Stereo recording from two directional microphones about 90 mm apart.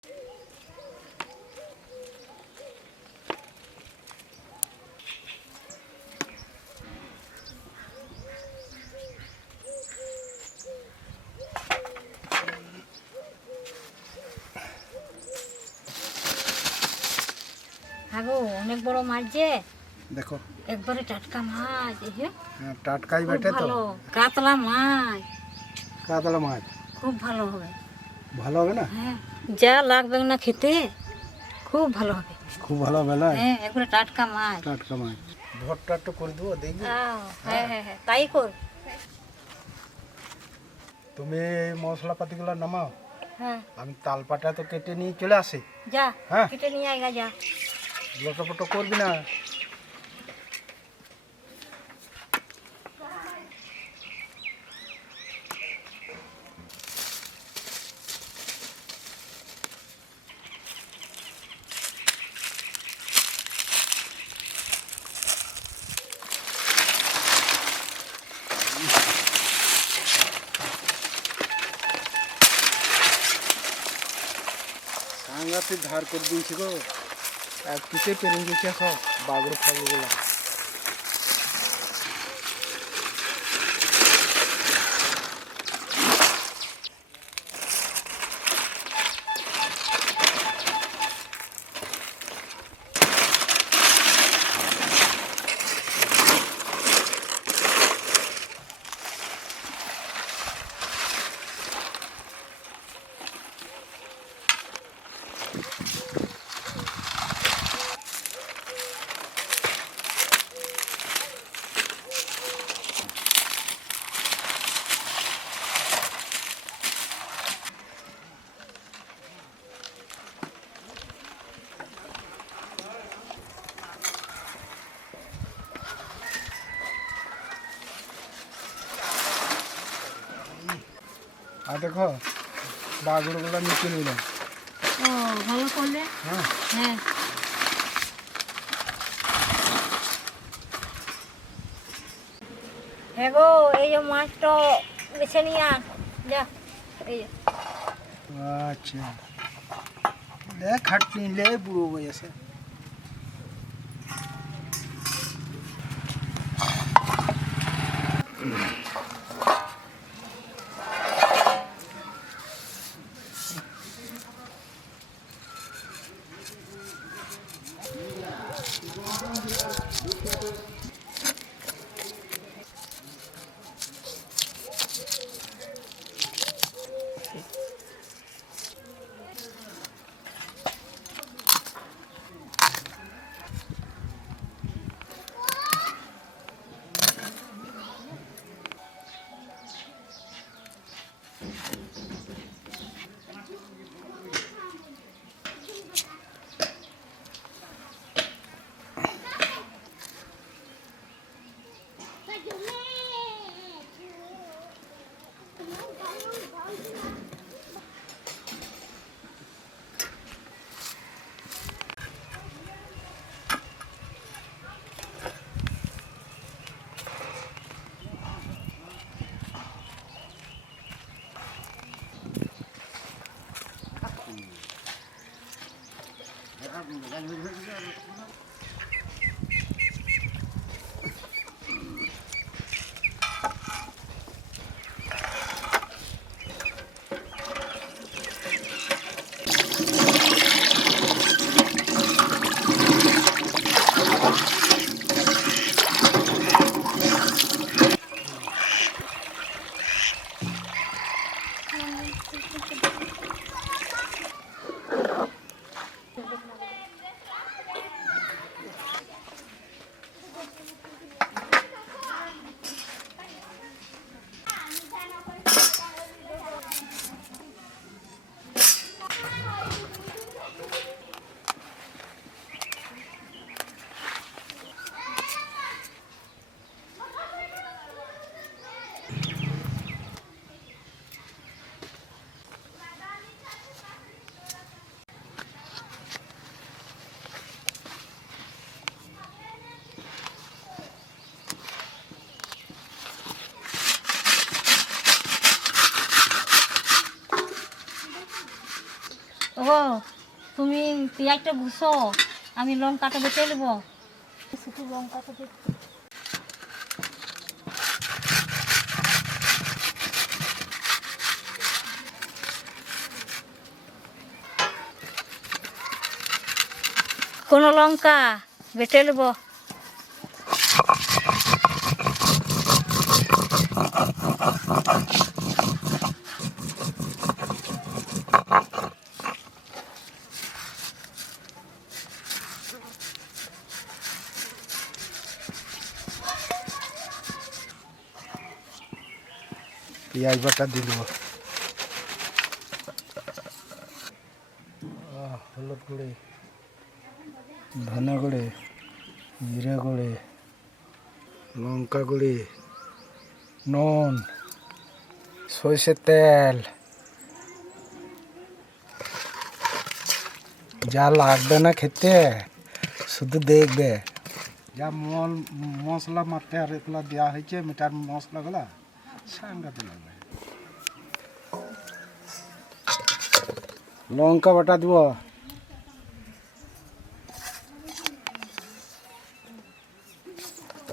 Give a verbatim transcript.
আগো অনেক বড় মাছ যে দেখো একবারে টাটকা মাছ হ্যাঁ টাটকাই বেটে তো কাতলা মাছ কাতলা মাছ খুব ভালো হবে ভালো হবে না হ্যাঁ যা লাগবে না খেতে খুব ভালো হবে খুব ভালো হবে না হ্যাঁ একবারে টাটকা মাছ টাটকা মাছ ভর্তা তো করে দেবো দেখি হ্যাঁ হ্যাঁ হ্যাঁ তাই কর তুমি মশলাপাতিগুলো নামাও হ্যাঁ আমি তালপাটা তো কেটে নিয়ে চলে আসি যা হ্যাঁ কেটে নিয়ে আইগা যা লটপট করবি না সাংঘাতিক ধার করে দিয়েছি গো এক পিঠে পেরিয়ে গেছে সব বাগড় ফাগুগুলো আর দেখো বাগড়গুলো নিচে নিলাম ও ভালো করলে হ্যাঁ হ্যাঁ হ্যাঁ গো এই যে মাছটা বেছে নিয়ে আন যা এই আচ্ছা লে খাটনি লে বুড়ো বয়সে ও তুমি পেঁয়াজটা ঘুষো, আমি লঙ্কাটা বেটে নেবো। শুধু লঙ্কাটা বেটে কোনো লঙ্কা বেটে নেবো। পেঁয়াজ বাটা দিল, হলুদ গুঁড়ি, ধনে গুঁড়ি, জিরে গুঁড়ি, লঙ্কা গুঁড়ি, নুন, সরষের তেল। যা লাগবে না খেতে, শুধু দেখবে। যা মল মশলা মারতে আর এগুলো দেওয়া হয়েছে, মিটার মশলাগুলা সাংঘাতে লাগবে। লঙ্কা বাটা দিব,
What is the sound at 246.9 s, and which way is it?
Water, 30° right (ahead or behind).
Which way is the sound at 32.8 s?
25° left (ahead or behind).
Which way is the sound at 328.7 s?
Centre (ahead or behind).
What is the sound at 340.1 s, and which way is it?
Speech, 15° right (ahead or behind).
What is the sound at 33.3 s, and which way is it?
Speech, centre (ahead or behind).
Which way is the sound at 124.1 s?
25° left (ahead or behind).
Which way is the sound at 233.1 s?
Centre (ahead or behind).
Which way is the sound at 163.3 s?
Centre (ahead or behind).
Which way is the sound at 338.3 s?
15° right (ahead or behind).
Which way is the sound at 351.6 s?
5° right (ahead or behind).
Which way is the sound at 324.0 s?
30° left (ahead or behind).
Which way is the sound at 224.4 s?
10° left (ahead or behind).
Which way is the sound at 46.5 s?
20° right (ahead or behind).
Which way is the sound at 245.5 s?
5° left (ahead or behind).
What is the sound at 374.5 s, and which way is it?
Speech, 45° left (ahead or behind).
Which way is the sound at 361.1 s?
5° right (ahead or behind).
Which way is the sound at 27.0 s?
15° right (ahead or behind).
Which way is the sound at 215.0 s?
10° right (ahead or behind).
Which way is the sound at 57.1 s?
Centre (ahead or behind).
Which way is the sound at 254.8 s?
15° left (ahead or behind).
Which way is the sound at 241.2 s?
40° right (ahead or behind).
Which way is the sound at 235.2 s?
Centre (ahead or behind).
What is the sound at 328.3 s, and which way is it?
Roaring cats, 10° right (ahead or behind).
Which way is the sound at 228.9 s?
35° right (ahead or behind).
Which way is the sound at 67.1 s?
Centre (ahead or behind).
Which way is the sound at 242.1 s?
35° right (ahead or behind).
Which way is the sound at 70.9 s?
Centre (ahead or behind).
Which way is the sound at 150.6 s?
Centre (ahead or behind).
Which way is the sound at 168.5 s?
5° left (ahead or behind).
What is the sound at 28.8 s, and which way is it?
Speech, 15° right (ahead or behind).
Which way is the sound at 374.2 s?
35° left (ahead or behind).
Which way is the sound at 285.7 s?
Centre (ahead or behind).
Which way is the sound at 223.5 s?
25° left (ahead or behind).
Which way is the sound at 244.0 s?
Centre (ahead or behind).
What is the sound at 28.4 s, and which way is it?
Speech, centre (ahead or behind).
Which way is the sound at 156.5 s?
10° left (ahead or behind).